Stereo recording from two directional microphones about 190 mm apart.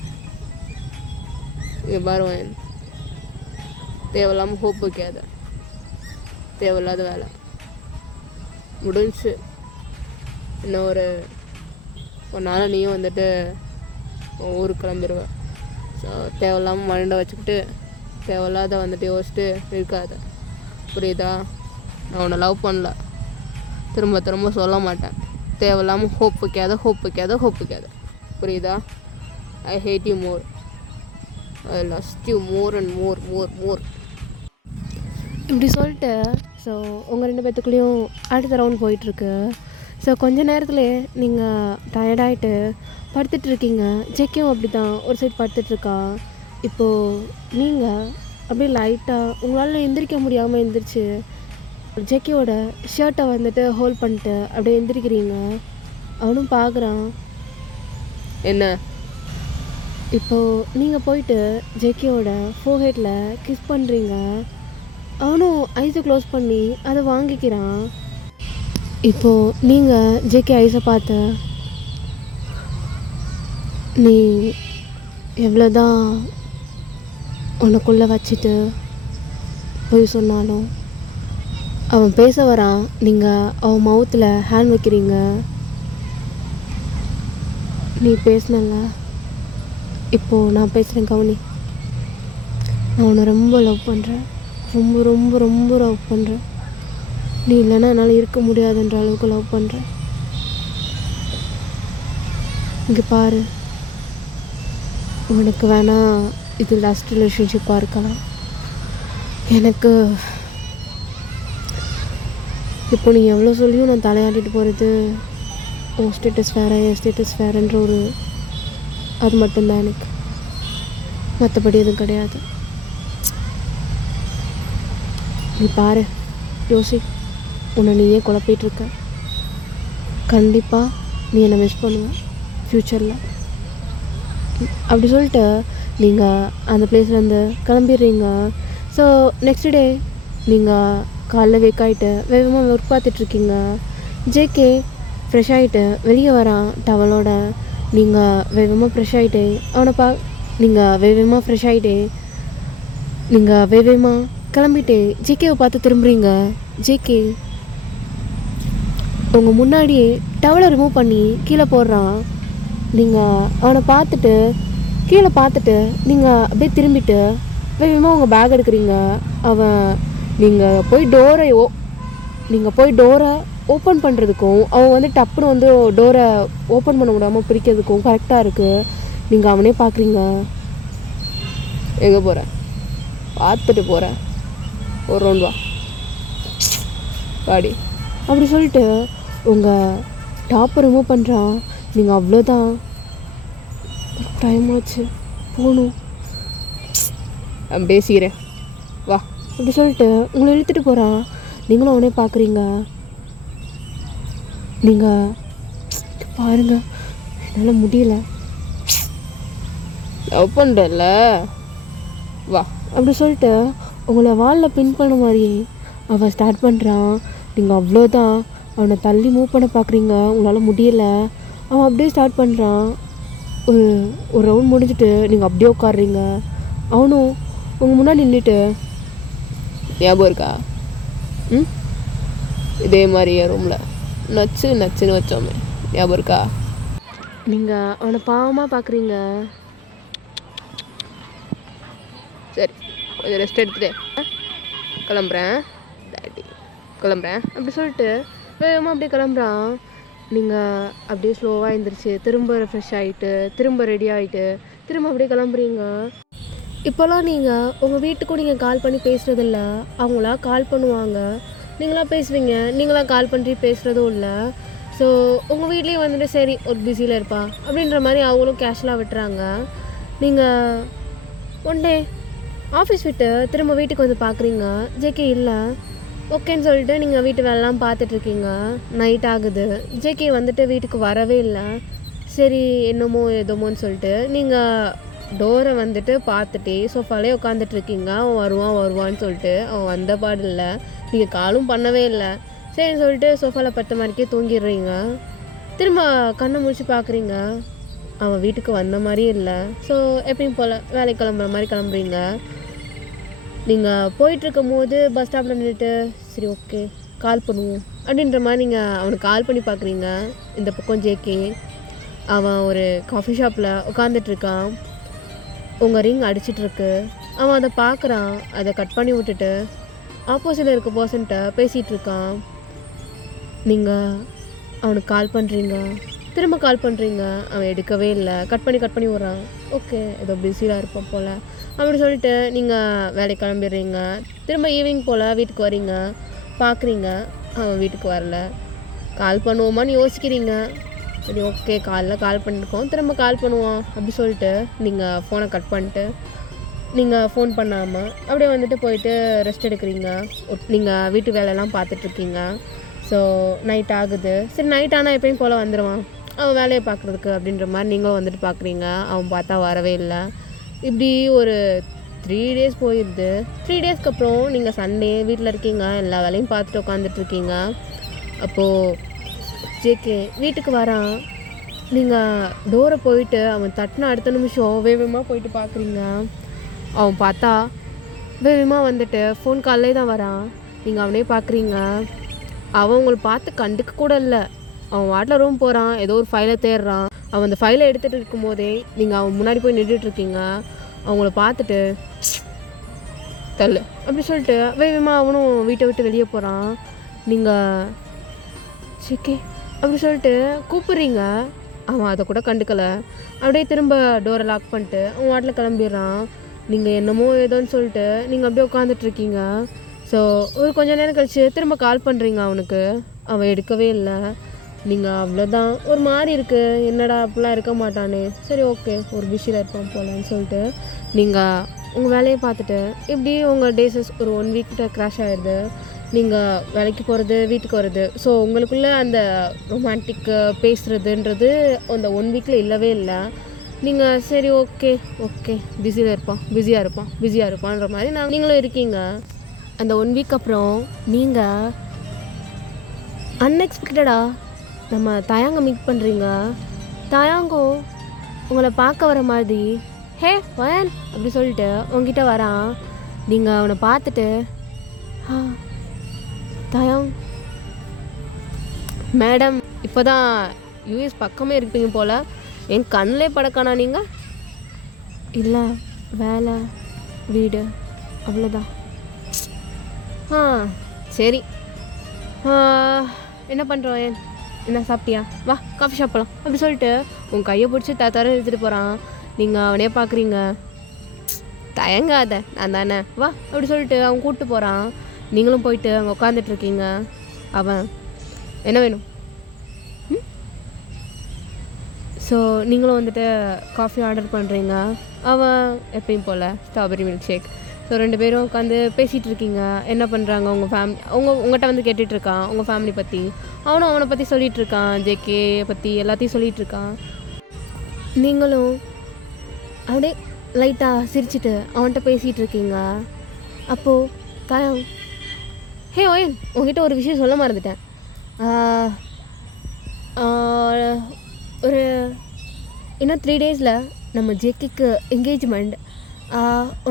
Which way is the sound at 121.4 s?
40° left (ahead or behind).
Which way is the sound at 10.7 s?
60° left (ahead or behind).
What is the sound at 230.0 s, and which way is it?
Speech, 35° left (ahead or behind).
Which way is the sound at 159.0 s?
40° left (ahead or behind).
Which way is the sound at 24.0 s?
60° left (ahead or behind).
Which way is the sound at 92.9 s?
40° left (ahead or behind).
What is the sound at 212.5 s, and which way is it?
Speech, 35° left (ahead or behind).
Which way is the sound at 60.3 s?
40° left (ahead or behind).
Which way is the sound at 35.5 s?
50° left (ahead or behind).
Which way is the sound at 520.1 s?
50° left (ahead or behind).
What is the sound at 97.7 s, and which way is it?
Speech, 45° left (ahead or behind).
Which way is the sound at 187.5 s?
35° left (ahead or behind).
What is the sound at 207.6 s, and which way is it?
Speech, 40° left (ahead or behind).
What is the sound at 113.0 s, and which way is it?
Speech, 45° left (ahead or behind).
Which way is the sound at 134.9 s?
40° left (ahead or behind).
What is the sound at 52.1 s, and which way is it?
Speech, 45° left (ahead or behind).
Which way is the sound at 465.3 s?
60° left (ahead or behind).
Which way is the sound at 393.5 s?
55° left (ahead or behind).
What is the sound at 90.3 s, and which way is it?
Speech, 40° left (ahead or behind).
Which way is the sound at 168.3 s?
40° left (ahead or behind).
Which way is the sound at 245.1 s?
60° left (ahead or behind).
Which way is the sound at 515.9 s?
50° left (ahead or behind).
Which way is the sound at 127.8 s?
40° left (ahead or behind).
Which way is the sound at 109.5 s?
45° left (ahead or behind).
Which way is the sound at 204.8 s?
45° left (ahead or behind).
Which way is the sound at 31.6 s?
60° left (ahead or behind).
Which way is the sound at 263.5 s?
50° left (ahead or behind).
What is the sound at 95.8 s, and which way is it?
Speech, 35° left (ahead or behind).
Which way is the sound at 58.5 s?
45° left (ahead or behind).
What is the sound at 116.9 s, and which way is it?
Speech, 90° left.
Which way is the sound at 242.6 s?
60° left (ahead or behind).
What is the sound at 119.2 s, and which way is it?
Speech, 40° left (ahead or behind).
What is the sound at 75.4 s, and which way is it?
Speech, 45° left (ahead or behind).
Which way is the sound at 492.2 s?
55° left (ahead or behind).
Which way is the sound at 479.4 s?
60° left (ahead or behind).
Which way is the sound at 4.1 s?
60° left (ahead or behind).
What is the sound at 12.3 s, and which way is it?
Speech, 60° left (ahead or behind).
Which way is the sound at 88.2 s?
45° left (ahead or behind).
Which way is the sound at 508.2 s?
60° left (ahead or behind).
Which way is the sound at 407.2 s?
50° left (ahead or behind).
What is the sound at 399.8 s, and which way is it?
Speech, 50° left (ahead or behind).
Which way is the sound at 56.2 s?
45° left (ahead or behind).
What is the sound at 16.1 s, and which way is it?
Speech, 60° left (ahead or behind).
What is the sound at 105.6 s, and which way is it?
Speech, 40° left (ahead or behind).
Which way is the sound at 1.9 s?
60° left (ahead or behind).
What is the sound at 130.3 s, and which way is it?
Speech, 50° left (ahead or behind).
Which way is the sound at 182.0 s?
30° left (ahead or behind).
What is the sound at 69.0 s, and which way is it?
A woman's voice, 40° left (ahead or behind).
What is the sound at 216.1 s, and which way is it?
Speech, 35° left (ahead or behind).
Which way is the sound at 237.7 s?
60° left (ahead or behind).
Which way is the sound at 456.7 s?
60° left (ahead or behind).